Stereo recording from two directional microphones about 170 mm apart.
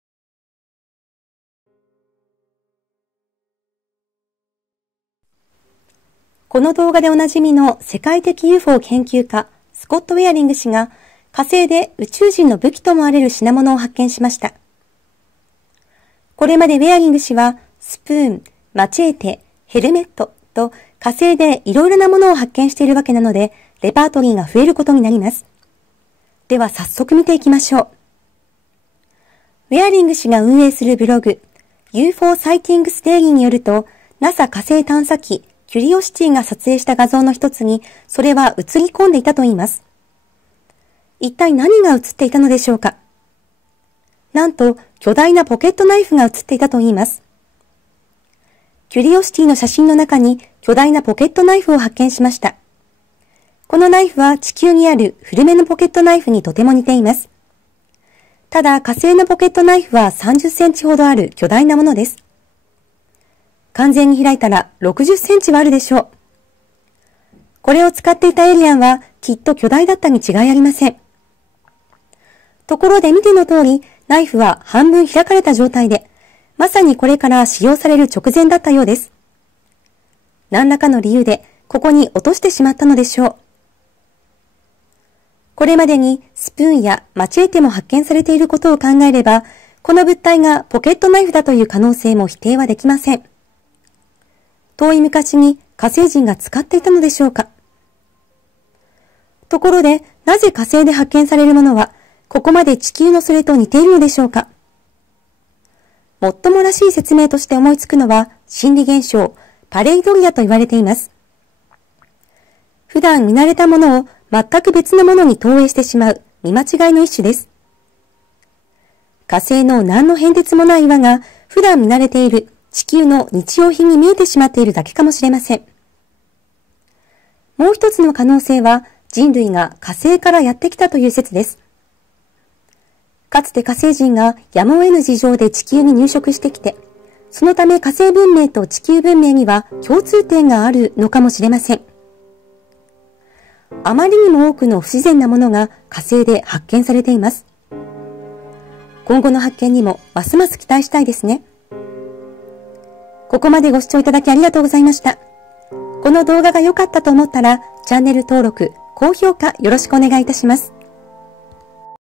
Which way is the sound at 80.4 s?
15° left (ahead or behind).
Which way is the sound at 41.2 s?
10° left (ahead or behind).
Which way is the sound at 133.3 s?
15° left (ahead or behind).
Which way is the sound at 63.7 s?
15° left (ahead or behind).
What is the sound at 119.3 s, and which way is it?
A woman's voice, 20° left (ahead or behind).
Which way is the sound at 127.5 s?
15° left (ahead or behind).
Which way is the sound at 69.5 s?
15° left (ahead or behind).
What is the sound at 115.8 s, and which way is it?
A woman's voice, 25° left (ahead or behind).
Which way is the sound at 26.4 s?
10° left (ahead or behind).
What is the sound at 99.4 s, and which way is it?
Speech, 20° left (ahead or behind).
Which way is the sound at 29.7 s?
5° left (ahead or behind).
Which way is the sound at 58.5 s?
10° left (ahead or behind).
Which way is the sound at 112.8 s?
20° left (ahead or behind).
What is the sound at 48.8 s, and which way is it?
Speech, 10° left (ahead or behind).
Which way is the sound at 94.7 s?
20° left (ahead or behind).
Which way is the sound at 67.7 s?
15° left (ahead or behind).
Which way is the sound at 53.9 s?
15° left (ahead or behind).